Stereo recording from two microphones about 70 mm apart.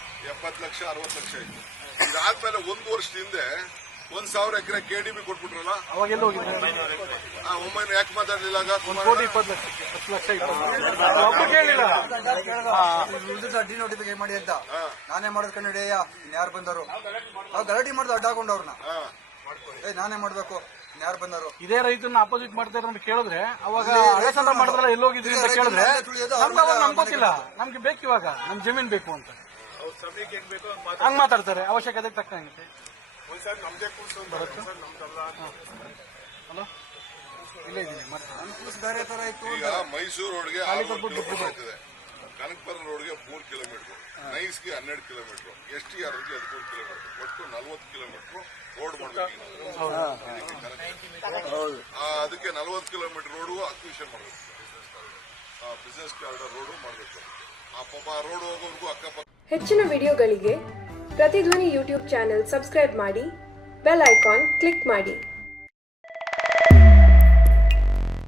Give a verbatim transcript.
ಎಪ್ಪತ್ತು ಲಕ್ಷ ಅರವತ್ತು ಲಕ್ಷ ಇತ್ತು. ಇದಾದ್ಮೇಲೆ ಒಂದು ವರ್ಷದ ಹಿಂದೆ ಒಂದ್ ಸಾವಿರ ಎಕರೆ ಕೆಡಿಬಿ ಕೊಟ್ಬಿಟ್ರಲ್ಲ, ಅವಾಗೆಲ್ಲ ಒಮ್ಮೆ ಯಾಕೆ ಮಾತಾಡ್ಲಿಲ್ಲ? ಅಡ್ಡಿ ನೋಟಿಫಿಕೇಶನ್ ಮಾಡಿ ಅಂತ ನಾನೇ ಮಾಡೋದ್ ಕಣ್ಣಿಡೆಯ ಯಾರು ಬಂದರು ಅವ್ರು ಗಲಾಟೆ ಮಾಡ್ದು ಅಡ್ಡ ಹಾಕೊಂಡು ಅವ್ರನ್ನ ಏ ನಾನೇ ಮಾಡ್ಬೇಕು ಯಾರು ಬಂದರು. ಇದೇ ರೈತನ ಅಪೋಸಿಟ್ ಮಾಡ್ತಾರೆ ಅಂತ ಕೇಳಿದ್ರೆ ಅವಾಗ ಹಳೆ ಸಂಬಳ ಮಾಡಿದ್ರಲ್ಲ ಎಲ್ಲೋಗಿದ್ರಿ ಅಂತ ಕೇಳಿದ್ರೆ ನಮ್ಗೆ ಗೊತ್ತಿಲ್ಲ, ನಮ್ಗೆ ಬೇಕು ಇವಾಗ ನಮ್ ಜಮೀನ್ ಬೇಕು ಅಂತ ಹಂಗ್ ಮಾತಾಡ್ತಾರೆ. ಅವಶ್ಯಕತೆ ತಕ್ಕಂತೆ ಈಗ ಮೈಸೂರು ರೋಡ್ಗೆ ಕನಕಪುರ ರೋಡ್ಗೆ ಮೂರು ಕಿಲೋಮೀಟರ್, ನೈಸ್ಗೆ ಹನ್ನೆರಡು ಕಿಲೋಮೀಟರ್, ಎಸ್ ಟಿ ಆರ್ ಗೆ ಹದಿಮೂರು ಕಿಲೋಮೀಟರ್, ಒಟ್ಟು ನಲ್ವತ್ತು ಕಿಲೋಮೀಟರ್ ರೋಡ್ ಮಾಡಬೇಕು. ಅದಕ್ಕೆ ನಲ್ವತ್ತು ಕಿಲೋಮೀಟರ್ ರೋಡು ಅಕ್ವಿಷನ್ ಮಾಡಬೇಕು, ಬಿಸಿನೆಸ್ ಕಾರಿಡಾರ್ ರೋಡು ಮಾಡಬೇಕು. ಆ ಪಾಪ ಆ ರೋಡ್ ಹೋಗೋರ್ಗು ಅಕ್ಕಪಕ್ಕ. ಹೆಚ್ಚಿನ ವಿಡಿಯೋಗಳಿಗೆ ಪ್ರತಿಧ್ವನಿ ಯೂಟ್ಯೂಬ್ ಚಾನೆಲ್ ಸಬ್ಸ್ಕ್ರೈಬ್ ಮಾಡಿ, ಬೆಲ್ ಐಕಾನ್ ಕ್ಲಿಕ್ ಮಾಡಿ.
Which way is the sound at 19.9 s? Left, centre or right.
Right.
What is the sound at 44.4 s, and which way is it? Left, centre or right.
A man's voice, centre.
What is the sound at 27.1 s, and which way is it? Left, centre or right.
A man's voice, left.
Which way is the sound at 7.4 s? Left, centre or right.
Centre.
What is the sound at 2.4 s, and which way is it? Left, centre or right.
A man's voice, centre.